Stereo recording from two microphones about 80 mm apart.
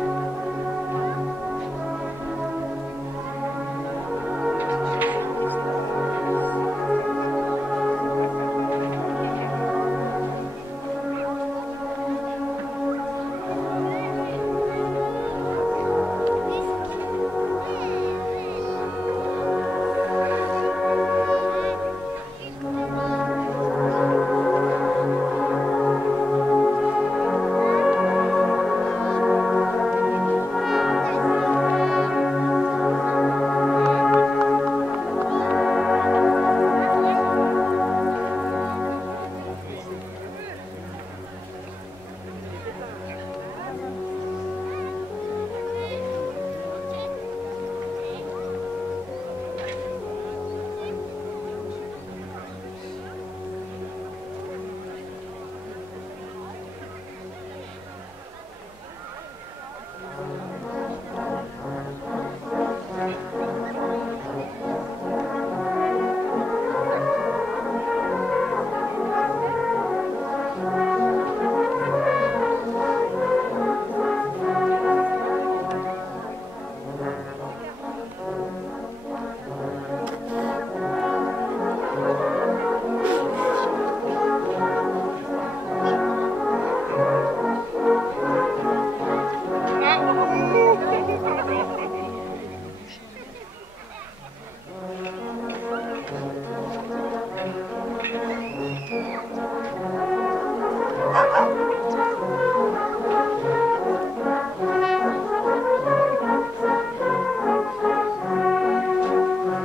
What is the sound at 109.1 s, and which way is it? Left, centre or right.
Music, centre.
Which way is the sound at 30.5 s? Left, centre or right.
Centre.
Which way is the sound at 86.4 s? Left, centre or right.
Centre.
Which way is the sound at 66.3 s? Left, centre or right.
Centre.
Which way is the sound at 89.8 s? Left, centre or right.
Right.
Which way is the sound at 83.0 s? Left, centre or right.
Centre.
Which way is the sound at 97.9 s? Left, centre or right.
Right.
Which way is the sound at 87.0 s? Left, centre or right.
Centre.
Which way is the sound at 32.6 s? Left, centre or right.
Centre.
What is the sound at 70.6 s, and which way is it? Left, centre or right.
Brass instrument, centre.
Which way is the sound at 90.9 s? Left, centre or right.
Right.